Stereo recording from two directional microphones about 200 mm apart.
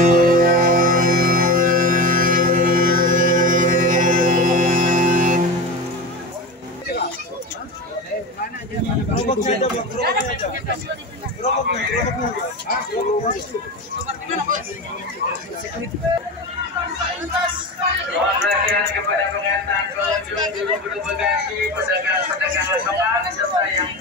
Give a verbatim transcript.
Gerobaknya aja, Bang. Gerobaknya aja. Gerobaknya, gerobaknya. Ah, gerobaknya. Seperti mana, Bos? Mohon perhatian kepada pengantin pengunjung, guru-guru Bekasi, pedagang-pedagang lokal serta yang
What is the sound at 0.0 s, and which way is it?
Music, 45° right (ahead or behind).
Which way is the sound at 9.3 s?
35° left (ahead or behind).